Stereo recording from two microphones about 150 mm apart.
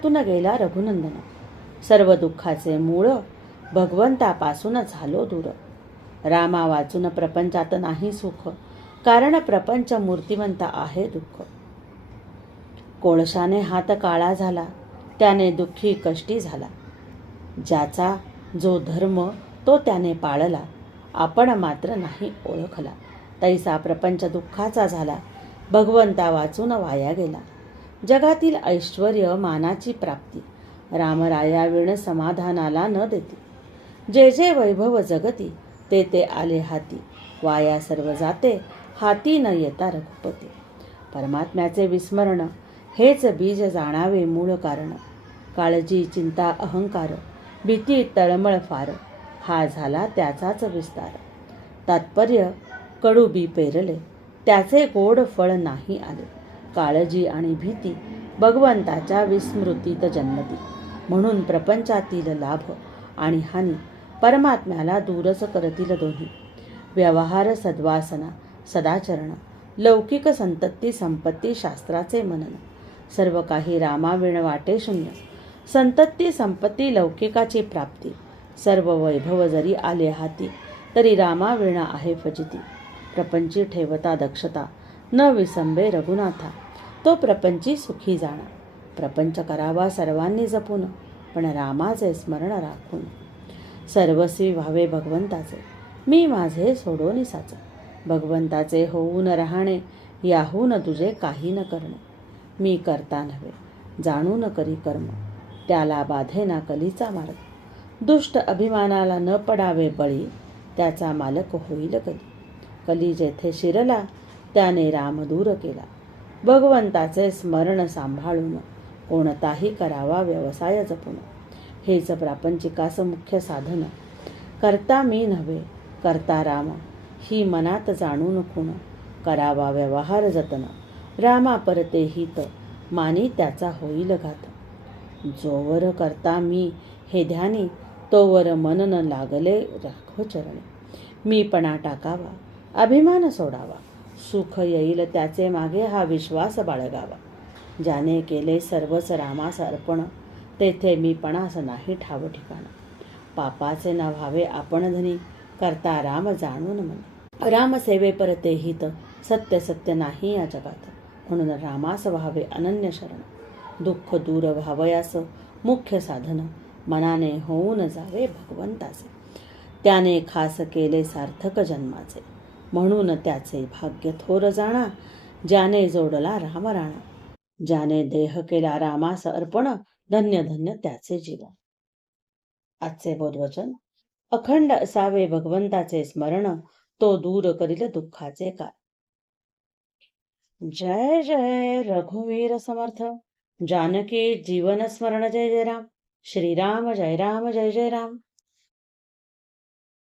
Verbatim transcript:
तुन गेला रघुनंदन, सर्व दुःखाचे मूळ भगवंतापासून झालो दूर. रामा वाचून प्रपंचात नाही सुख, कारण प्रपंच मूर्तिवंत आहे दुःख. कोळशाने हात काळा झाला, त्याने दुःखी कष्टी झाला. ज्याचा जो धर्म तो त्याने पाळला, आपण मात्र नाही ओळखला. तैसा प्रपंच दुःखाचा झाला, भगवंता वाचून वाया गेला. जगातील ऐश्वर्य मानाची प्राप्ती, रामराया विण समाधानाला न देती. जे जे वैभव जगती, ते ते आले हाती. वाया सर्व जाते, हाती न येता रघुपती. परमात्म्याचे विस्मरण, हेच बीज जाणावे मूळ कारण. काळजी चिंता अहंकार, भीती तळमळ फार, हा झाला त्याचाच विस्तार. तात्पर्य कडू बी पेरले, त्याचे गोड फळ नाही आले. काळजी आणि भीती भगवंताच्या विस्मृतीत जन्मती. म्हणून प्रपंचातील लाभ आणि हानी परमात्म्याला दूरच करतील दोन्ही. व्यवहार सद्वासना सदाचरण, लौकिक संतती संपत्ती शास्त्राचे मनन. सर्व काही रामाविण वाटे शून्य. संतती संपत्ती लौकिकाची प्राप्ती, सर्व वैभव जरी आले हाती, तरी रामाविण आहे फजिती. प्रपंची ठेवता दक्षता, न विसंबे रघुनाथा. तो प्रपंची सुखी जाणा. प्रपंच करावा सर्वांनी जपून, पण रामाचे स्मरण राखून. सर्वस्वी व्हावे भगवंताचे, मी माझे सोडोनी साचे. भगवंताचे होऊन राहणे, याहून तुझे काही न करणे. मी करता नव्हे, जाणून करी कर्म, त्याला बाधे ना कलीचा मार्ग. दुष्ट अभिमानाला न पडावे बळी, त्याचा मालक होईल कली. कली जेथे शिरला, त्याने राम दूर केला. भगवंताचे स्मरण सांभाळून, कोणताही करावा व्यवसाय जपून. हेच प्रापंचिकास मुख्य साधन. करता मी नव्हे, करता राम, ही मनात जाणून खूण. करावा व्यवहार जतन, रामा परते हित, मानी त्याचा होईल घात. जोवर करता मी हे ध्यानी, तोवर मन न लागले राघव चरणी. मी पणा टाकावा, अभिमान सोडावा, सुख येईल त्याचे मागे हा विश्वास बाळगावा. ज्याने केले सर्वच रामास अर्पण, तेथे मी पणास नाही ठाव ठिकाण. पापाचे न व्हावे आपण धनी, करता राम जाणून मनी. राम सेवे परते हित, सत्य सत्य नाही या जगात. म्हणून रामास व्हावे अनन्य शरण. दुःख दूर व्हावयास मुख्य साधन, मनाने होऊन जावे भगवंताचे. त्याने खास केले सार्थक जन्माचे, म्हणून त्याचे भाग्य थोर जाणा. ज्याने जोडला राम राणा, ज्याने देह केला रामास अर्पण, धन्य धन्य त्याचे जीवन. आजचे बोधवचन. अखंड असावे भगवंताचे स्मरण, तो दूर करील दुःखाचे काळ. जय जय रघुवीर समर्थ. जानकी जीवन स्मरण. जय जय राम. श्रीराम जय राम जय जय राम.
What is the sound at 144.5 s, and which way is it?
A woman's voice, 45° right (ahead or behind).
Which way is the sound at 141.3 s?
35° right (ahead or behind).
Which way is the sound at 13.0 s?
35° right (ahead or behind).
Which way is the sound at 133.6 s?
35° right (ahead or behind).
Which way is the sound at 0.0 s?
35° right (ahead or behind).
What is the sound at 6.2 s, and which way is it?
A woman's voice, 35° right (ahead or behind).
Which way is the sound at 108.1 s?
35° right (ahead or behind).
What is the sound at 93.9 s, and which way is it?
A woman's voice, 35° right (ahead or behind).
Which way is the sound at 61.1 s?
35° right (ahead or behind).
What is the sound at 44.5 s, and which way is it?
Speech, 35° right (ahead or behind).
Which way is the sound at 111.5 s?
35° right (ahead or behind).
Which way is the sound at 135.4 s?
35° right (ahead or behind).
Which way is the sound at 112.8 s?
35° right (ahead or behind).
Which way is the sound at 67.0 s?
30° right (ahead or behind).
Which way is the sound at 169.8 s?
40° right (ahead or behind).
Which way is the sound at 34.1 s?
35° right (ahead or behind).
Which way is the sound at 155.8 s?
45° right (ahead or behind).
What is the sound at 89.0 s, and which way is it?
A woman's voice, 30° right (ahead or behind).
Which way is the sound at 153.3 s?
40° right (ahead or behind).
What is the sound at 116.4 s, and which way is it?
A woman's voice, 35° right (ahead or behind).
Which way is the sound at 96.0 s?
35° right (ahead or behind).